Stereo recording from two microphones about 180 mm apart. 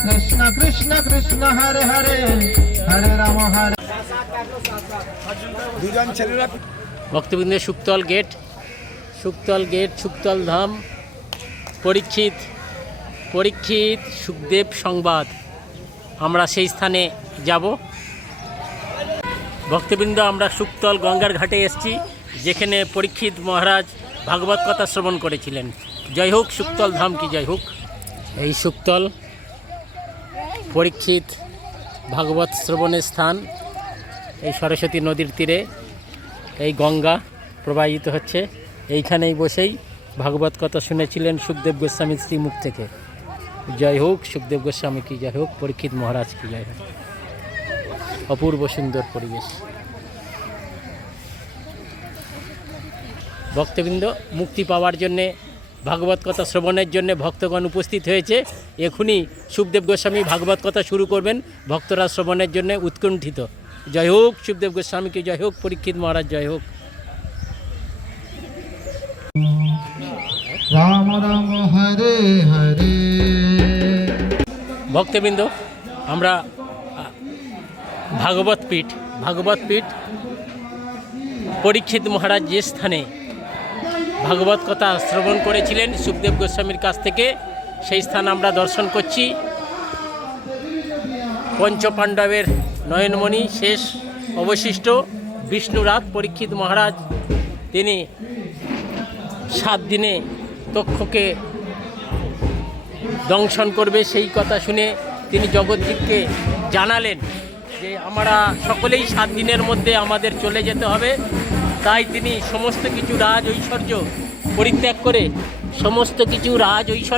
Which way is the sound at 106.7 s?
Centre (ahead or behind).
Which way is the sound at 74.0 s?
85° right.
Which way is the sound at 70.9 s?
35° right (ahead or behind).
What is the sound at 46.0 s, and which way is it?
Speech, 10° left (ahead or behind).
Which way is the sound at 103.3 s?
15° right (ahead or behind).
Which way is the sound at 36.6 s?
5° left (ahead or behind).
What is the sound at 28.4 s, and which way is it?
Speech, 20° right (ahead or behind).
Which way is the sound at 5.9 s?
40° left (ahead or behind).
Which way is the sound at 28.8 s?
35° right (ahead or behind).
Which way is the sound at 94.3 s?
Centre (ahead or behind).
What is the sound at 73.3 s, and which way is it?
Music, 60° right (ahead or behind).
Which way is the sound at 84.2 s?
Centre (ahead or behind).